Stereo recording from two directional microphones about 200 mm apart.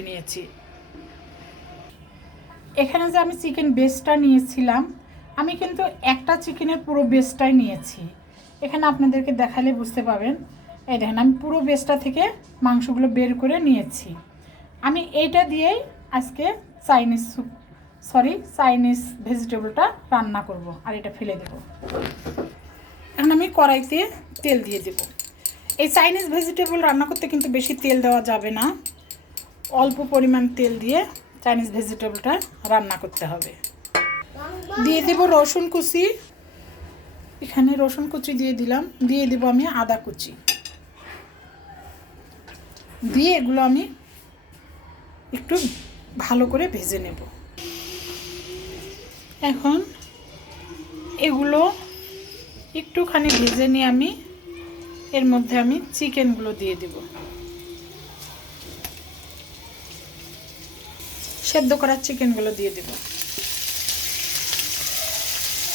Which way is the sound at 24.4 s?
15° left (ahead or behind).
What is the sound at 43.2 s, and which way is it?
A woman's voice, 20° left (ahead or behind).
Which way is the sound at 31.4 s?
10° left (ahead or behind).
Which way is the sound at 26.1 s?
15° left (ahead or behind).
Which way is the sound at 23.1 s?
15° left (ahead or behind).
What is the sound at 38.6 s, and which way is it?
A woman's voice, 20° left (ahead or behind).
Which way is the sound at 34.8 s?
15° left (ahead or behind).